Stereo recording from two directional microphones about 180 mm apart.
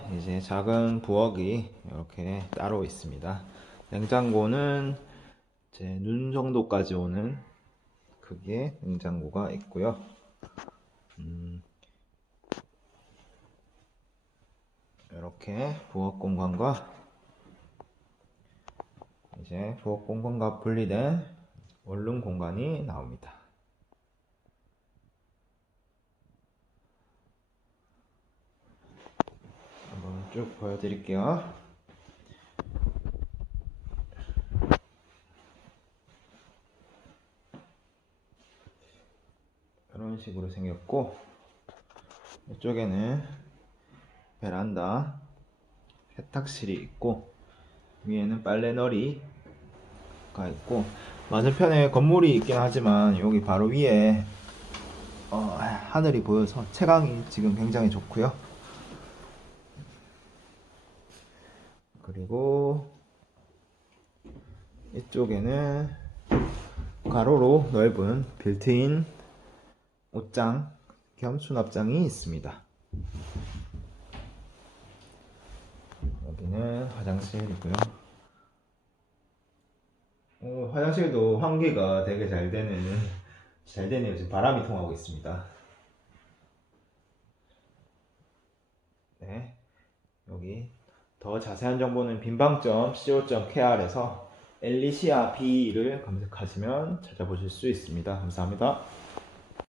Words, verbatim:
이제 작은 부엌이 이렇게 따로 있습니다. 냉장고는 제 눈 정도까지 오는 크기의 냉장고가 있고요. 음, 이렇게 부엌 공간과 이제 부엌 공간과 분리된 원룸 공간이 나옵니다. 한번 쭉 보여드릴게요. 이런 식으로 생겼고, 이쪽에는 베란다 세탁실이 있고, 위에는 빨래너리가 있고, 맞은편에 건물이 있긴 하지만 여기 바로 위에 어, 하늘이 보여서 채광이 지금 굉장히 좋고요. 그리고 이쪽에는 가로로 넓은 빌트인 옷장 겸 수납장이 있습니다. 여기는 화장실이고요. 어, 화장실도 환기가 되게 잘 되는 잘 되네요. 지금 바람이 통하고 있습니다. 네, 여기 더 자세한 정보는 빈방 점 씨오 점 케이알에서 엘리시아 비를 검색하시면 찾아보실 수 있습니다. 감사합니다.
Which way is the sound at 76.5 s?
10° right (ahead or behind).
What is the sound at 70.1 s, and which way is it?
Speech, 15° right (ahead or behind).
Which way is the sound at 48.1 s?
5° right (ahead or behind).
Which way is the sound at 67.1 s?
30° right (ahead or behind).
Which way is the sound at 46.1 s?
5° left (ahead or behind).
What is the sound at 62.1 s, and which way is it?
Speech, 15° right (ahead or behind).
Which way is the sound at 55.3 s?
15° right (ahead or behind).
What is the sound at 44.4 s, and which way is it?
Speech, centre (ahead or behind).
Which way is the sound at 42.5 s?
Centre (ahead or behind).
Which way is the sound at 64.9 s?
20° right (ahead or behind).